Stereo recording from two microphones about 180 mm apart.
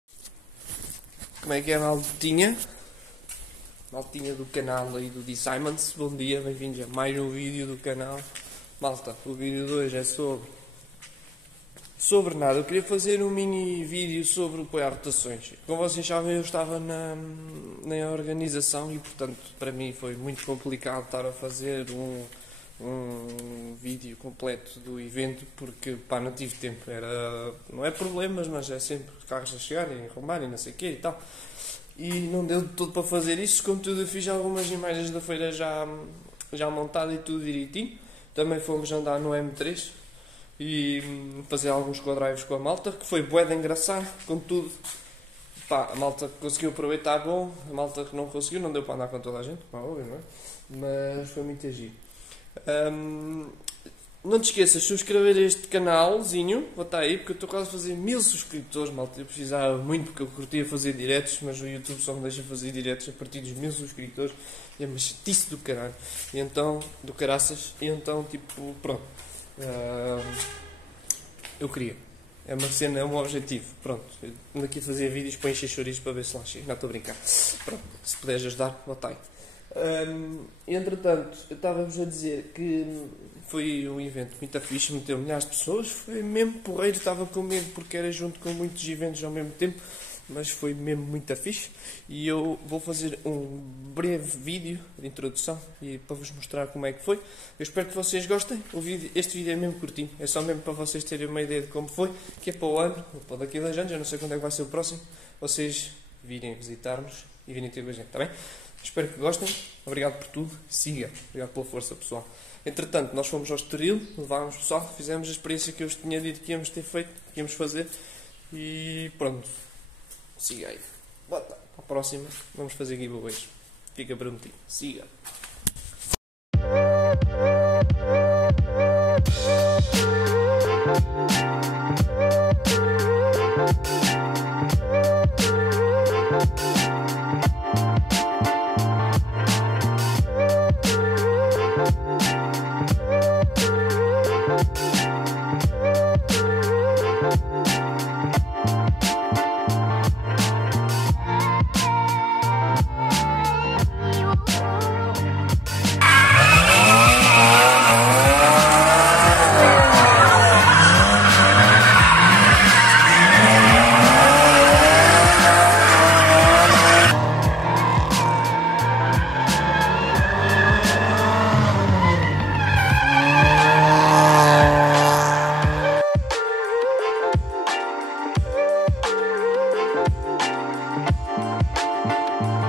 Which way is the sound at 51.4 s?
15° left (ahead or behind).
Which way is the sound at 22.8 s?
5° left (ahead or behind).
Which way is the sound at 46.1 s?
Centre (ahead or behind).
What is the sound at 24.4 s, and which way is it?
Speech, 5° left (ahead or behind).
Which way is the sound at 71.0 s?
5° left (ahead or behind).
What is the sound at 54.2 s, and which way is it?
Speech, 5° left (ahead or behind).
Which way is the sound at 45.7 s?
10° left (ahead or behind).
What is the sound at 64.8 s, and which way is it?
Speech, centre (ahead or behind).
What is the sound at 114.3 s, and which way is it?
Speech, 10° left (ahead or behind).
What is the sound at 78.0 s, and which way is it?
Speech, 5° left (ahead or behind).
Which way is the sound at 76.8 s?
15° left (ahead or behind).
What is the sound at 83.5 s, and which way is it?
Speech, centre (ahead or behind).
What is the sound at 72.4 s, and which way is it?
Speech, 10° left (ahead or behind).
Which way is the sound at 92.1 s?
Centre (ahead or behind).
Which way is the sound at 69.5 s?
15° left (ahead or behind).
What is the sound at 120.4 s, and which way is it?
Speech, centre (ahead or behind).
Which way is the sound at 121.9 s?
Centre (ahead or behind).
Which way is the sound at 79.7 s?
20° left (ahead or behind).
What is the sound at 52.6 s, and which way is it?
Speech, centre (ahead or behind).